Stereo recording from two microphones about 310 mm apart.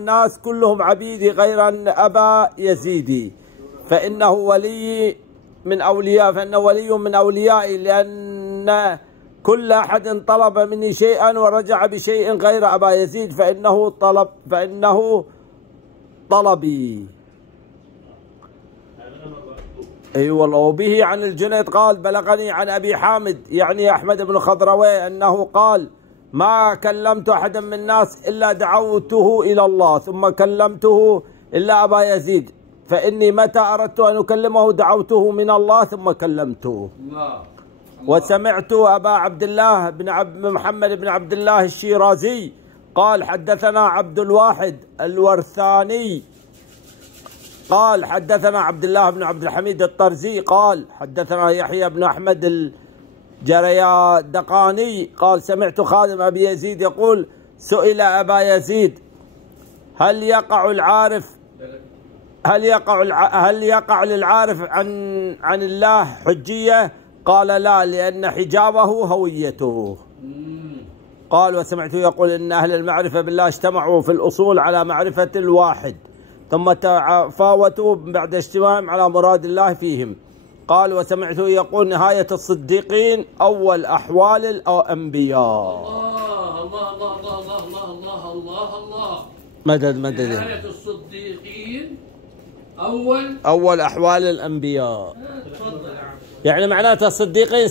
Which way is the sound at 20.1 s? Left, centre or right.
Centre.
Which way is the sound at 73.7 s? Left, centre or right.
Centre.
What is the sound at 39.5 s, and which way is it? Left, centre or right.
A man's voice, centre.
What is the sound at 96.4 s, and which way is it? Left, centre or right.
A man's voice, centre.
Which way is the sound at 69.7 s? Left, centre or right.
Right.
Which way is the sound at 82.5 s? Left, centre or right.
Centre.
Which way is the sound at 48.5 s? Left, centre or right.
Centre.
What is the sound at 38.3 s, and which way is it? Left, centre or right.
A man's voice, centre.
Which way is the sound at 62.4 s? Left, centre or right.
Centre.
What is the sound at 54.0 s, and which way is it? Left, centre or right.
A man's voice, centre.